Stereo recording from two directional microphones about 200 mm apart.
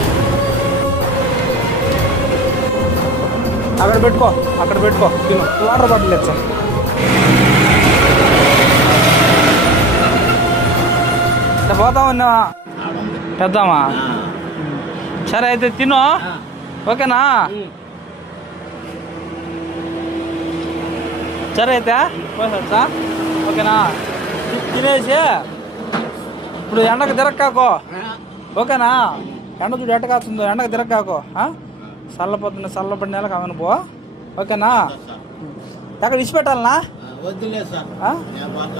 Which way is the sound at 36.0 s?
20° left (ahead or behind).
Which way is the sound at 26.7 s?
25° left (ahead or behind).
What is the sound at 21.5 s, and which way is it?
A man's voice, 35° left (ahead or behind).